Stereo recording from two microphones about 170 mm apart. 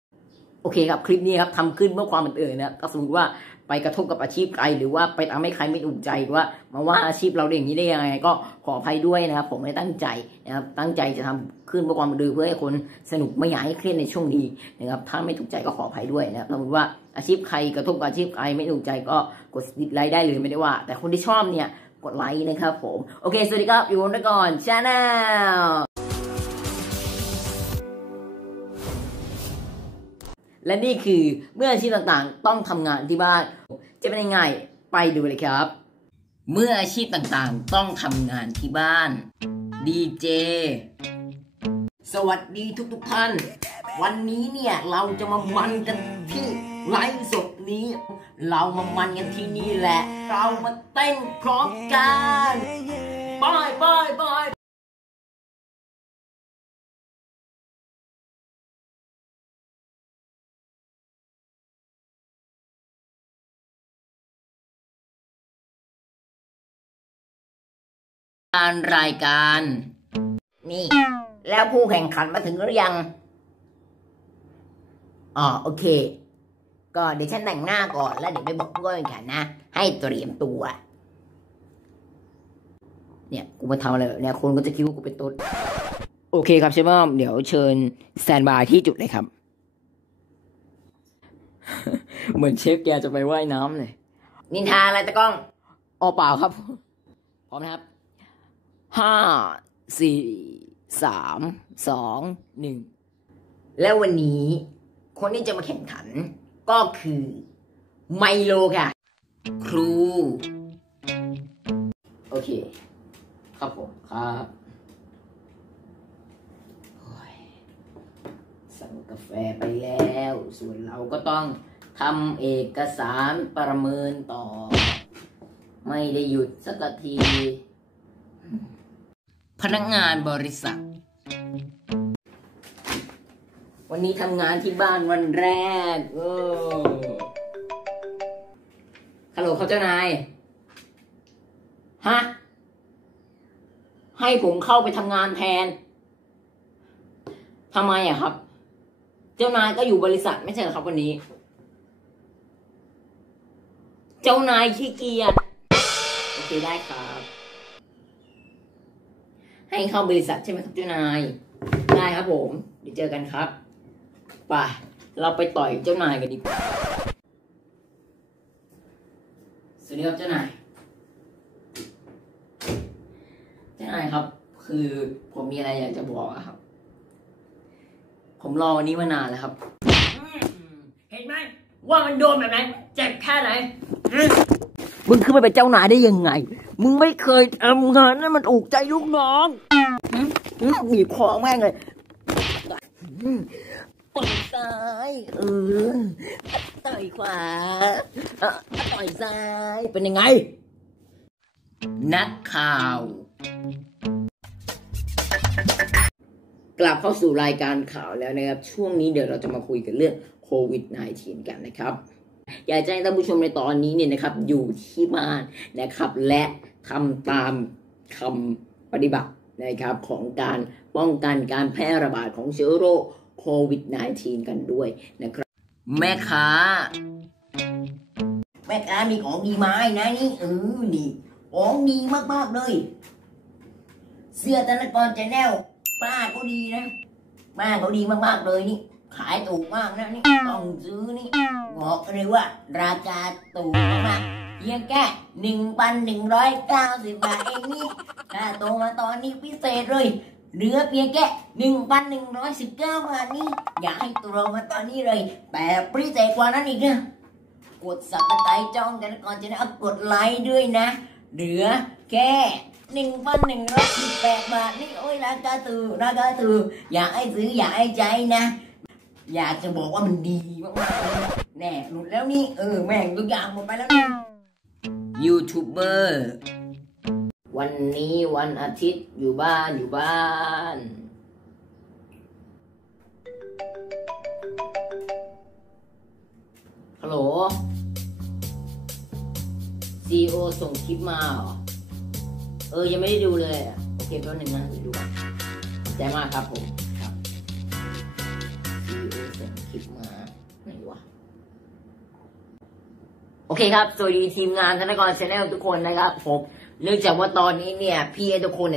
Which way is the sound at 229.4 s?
Centre (ahead or behind).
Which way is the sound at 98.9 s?
50° left (ahead or behind).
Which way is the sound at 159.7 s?
Centre (ahead or behind).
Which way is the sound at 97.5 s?
35° left (ahead or behind).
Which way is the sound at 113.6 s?
5° left (ahead or behind).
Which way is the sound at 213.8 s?
5° left (ahead or behind).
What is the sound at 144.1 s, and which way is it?
A woman's voice, 5° left (ahead or behind).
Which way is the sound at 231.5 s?
5° right (ahead or behind).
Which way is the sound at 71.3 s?
10° left (ahead or behind).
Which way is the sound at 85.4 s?
10° right (ahead or behind).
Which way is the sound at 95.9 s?
25° left (ahead or behind).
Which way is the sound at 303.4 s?
5° left (ahead or behind).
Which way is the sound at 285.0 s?
Centre (ahead or behind).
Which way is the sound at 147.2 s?
Centre (ahead or behind).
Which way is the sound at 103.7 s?
5° left (ahead or behind).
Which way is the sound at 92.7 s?
25° left (ahead or behind).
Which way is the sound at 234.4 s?
Centre (ahead or behind).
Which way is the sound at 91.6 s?
50° left (ahead or behind).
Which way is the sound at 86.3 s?
40° left (ahead or behind).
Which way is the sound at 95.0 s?
5° left (ahead or behind).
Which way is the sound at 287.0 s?
5° left (ahead or behind).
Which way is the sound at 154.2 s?
Centre (ahead or behind).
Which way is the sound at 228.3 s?
Centre (ahead or behind).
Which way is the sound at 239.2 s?
Centre (ahead or behind).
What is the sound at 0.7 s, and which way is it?
Speech, 10° left (ahead or behind).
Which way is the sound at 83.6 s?
10° left (ahead or behind).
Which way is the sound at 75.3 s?
5° left (ahead or behind).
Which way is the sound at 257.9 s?
Centre (ahead or behind).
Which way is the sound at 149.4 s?
Centre (ahead or behind).